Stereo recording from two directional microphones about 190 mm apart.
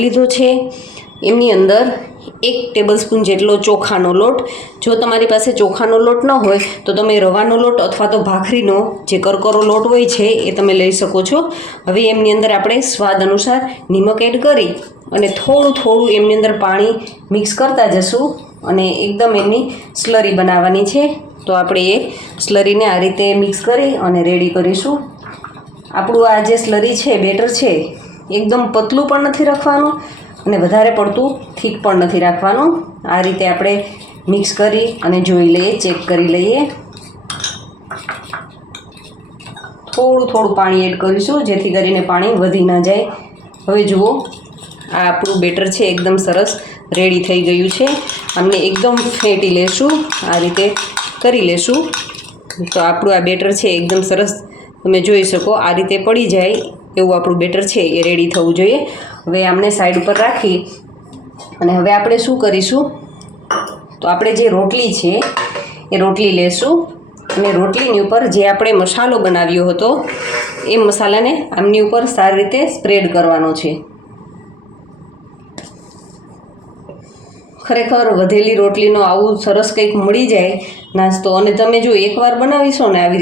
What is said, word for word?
લીધો છે। એમની અંદર એક ટેબલસ્પૂન જેટલો ચોખાનો લોટ, જો તમારી પાસે ચોખાનો લોટ ન હોય તો તમે રવાનો લોટ અથવા તો ભાખરીનો જે કરકરો લોટ હોય છે એ તમે લઈ શકો છો। હવે એમની અંદર આપણે સ્વાદ અનુસાર નિમક એડ કરી અને થોડું થોડું એમની અંદર પાણી મિક્સ કરતા જશું અને એકદમ એની સ્લરી બનાવવાની છે। તો આપણે એ સ્લરીને આ રીતે મિક્સ કરી અને રેડી કરીશું। આપણું આ જે સ્લરી છે, બેટર છે, એકદમ પતલું પણ નથી રાખવાનું અને વધારે પડતું થીક પણ નથી રાખવાનું। આ રીતે આપણે મિક્સ કરી અને જોઈ લઈએ, ચેક કરી લઈએ। થોડું થોડું પાણી એડ કરીશું જેથી કરીને પાણી વધી ન જાય। હવે જુઓ, આ આપણું બેટર છે એકદમ સરસ રેડી થઈ ગયું છે। આમને એકદમ ફેંટી લેશું, આ રીતે કરી લેશું તો આપણું આ બેટર છે એકદમ સરસ, તમે જોઈ શકો આ રીતે પડી જાય એવું આપણું બેટર છે એ રેડી થવું જોઈએ। હવે આમને સાઈડ ઉપર રાખી અને હવે આપણે શું કરીશું, તો આપણે જે રોટલી છે એ રોટલી લેશું અને રોટલીની ઉપર જે આપણે મસાલો બનાવ્યો હતો એ મસાલાને આમની ઉપર સારી રીતે સ્પ્રેડ કરવાનો છે। ખરેખર વધેલી રોટલીનો આવું સરસ કંઈક મળી જાય નાસ્તો, અને તમે જો એકવાર બનાવીશો ને આવી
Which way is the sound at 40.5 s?
15° left (ahead or behind).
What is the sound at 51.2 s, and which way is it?
A woman's voice, 30° left (ahead or behind).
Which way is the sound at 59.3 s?
15° left (ahead or behind).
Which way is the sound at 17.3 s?
20° left (ahead or behind).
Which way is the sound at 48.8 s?
35° left (ahead or behind).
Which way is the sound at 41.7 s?
15° left (ahead or behind).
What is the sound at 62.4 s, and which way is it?
A woman's voice, 30° left (ahead or behind).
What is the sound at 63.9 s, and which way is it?
Speech, 25° left (ahead or behind).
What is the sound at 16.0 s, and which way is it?
A woman's voice, 35° left (ahead or behind).